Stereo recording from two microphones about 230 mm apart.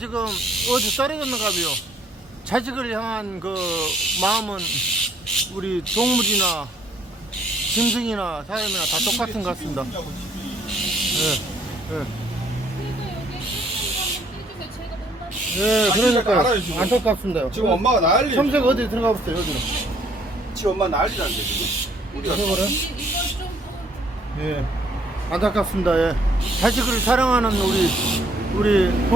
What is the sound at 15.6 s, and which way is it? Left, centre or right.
Speech, centre.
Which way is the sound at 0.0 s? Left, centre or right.
Centre.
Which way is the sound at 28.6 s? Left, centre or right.
Centre.